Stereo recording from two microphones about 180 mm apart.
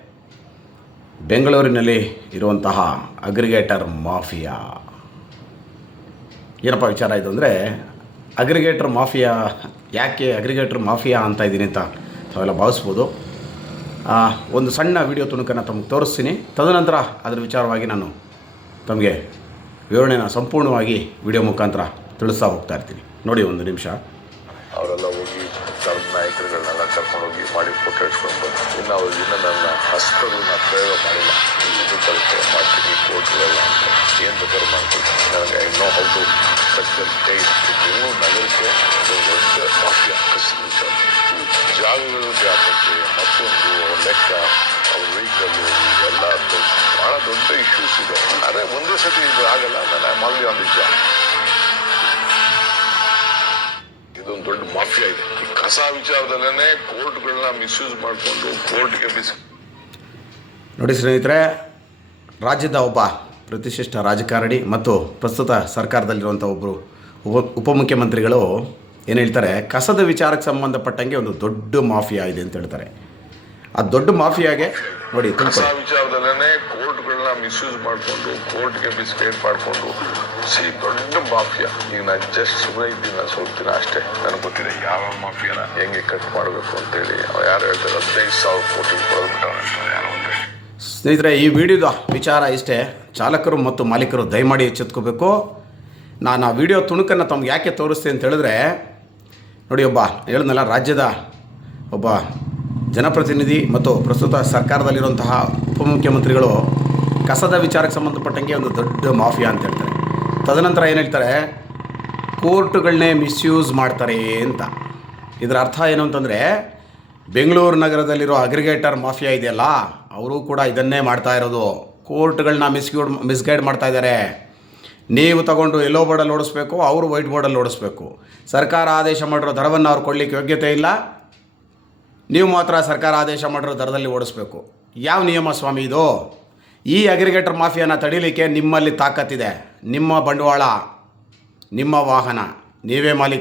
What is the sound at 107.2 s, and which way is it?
A man's voice, centre (ahead or behind).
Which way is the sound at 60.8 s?
Centre (ahead or behind).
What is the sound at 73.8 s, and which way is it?
Speech, centre (ahead or behind).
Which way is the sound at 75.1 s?
25° left (ahead or behind).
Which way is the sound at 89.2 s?
10° left (ahead or behind).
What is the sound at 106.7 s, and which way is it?
Roaring cats, 25° right (ahead or behind).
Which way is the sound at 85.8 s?
25° left (ahead or behind).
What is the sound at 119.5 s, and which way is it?
A man's voice, centre (ahead or behind).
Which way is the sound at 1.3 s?
5° left (ahead or behind).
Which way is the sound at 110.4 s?
Centre (ahead or behind).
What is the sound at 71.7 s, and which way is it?
Speech, centre (ahead or behind).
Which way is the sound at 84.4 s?
10° left (ahead or behind).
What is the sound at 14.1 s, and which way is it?
Speech, 5° left (ahead or behind).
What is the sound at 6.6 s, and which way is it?
Speech, 5° left (ahead or behind).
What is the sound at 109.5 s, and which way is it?
Roar, 10° right (ahead or behind).